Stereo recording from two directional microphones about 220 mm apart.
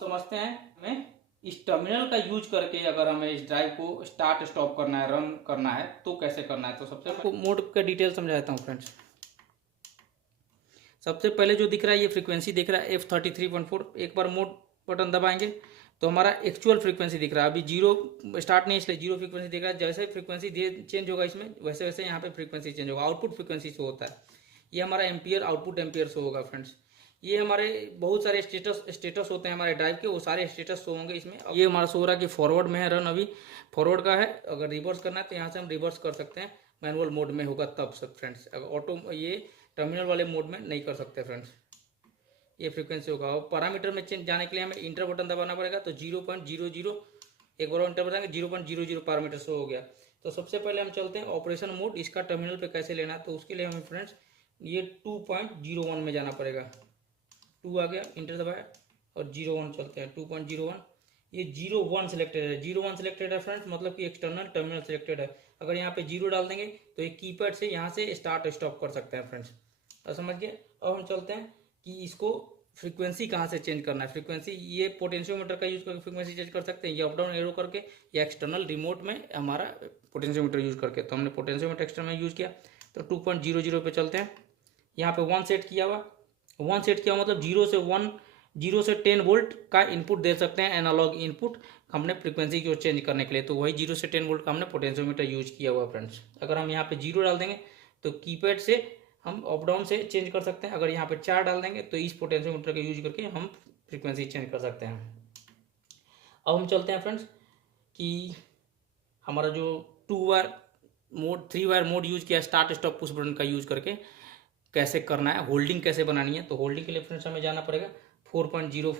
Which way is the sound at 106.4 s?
45° right (ahead or behind).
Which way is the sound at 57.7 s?
50° right (ahead or behind).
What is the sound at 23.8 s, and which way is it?
Speech, 45° right (ahead or behind).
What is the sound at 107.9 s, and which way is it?
Speech, 45° right (ahead or behind).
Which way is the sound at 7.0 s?
35° right (ahead or behind).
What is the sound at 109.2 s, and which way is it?
A man's voice, 45° right (ahead or behind).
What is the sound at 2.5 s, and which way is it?
Speech, 50° right (ahead or behind).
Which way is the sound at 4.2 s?
50° right (ahead or behind).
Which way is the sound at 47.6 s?
45° right (ahead or behind).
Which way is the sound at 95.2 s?
50° right (ahead or behind).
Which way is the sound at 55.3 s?
50° right (ahead or behind).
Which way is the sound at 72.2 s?
50° right (ahead or behind).